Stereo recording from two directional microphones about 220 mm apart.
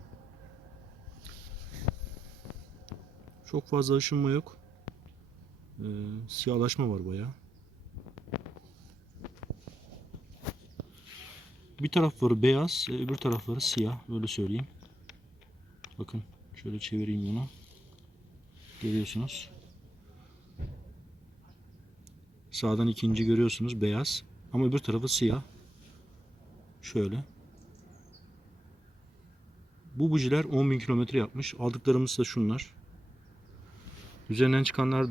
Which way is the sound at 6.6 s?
15° right (ahead or behind).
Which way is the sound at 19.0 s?
Centre (ahead or behind).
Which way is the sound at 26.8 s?
Centre (ahead or behind).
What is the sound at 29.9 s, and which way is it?
Speech, centre (ahead or behind).